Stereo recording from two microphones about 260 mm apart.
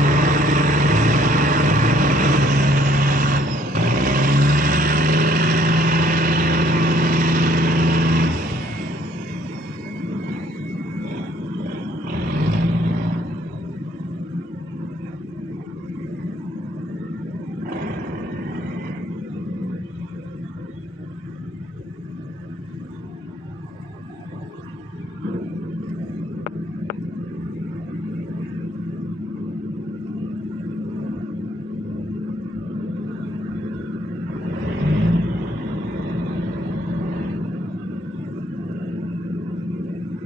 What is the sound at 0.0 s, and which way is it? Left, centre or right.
Vehicle, right.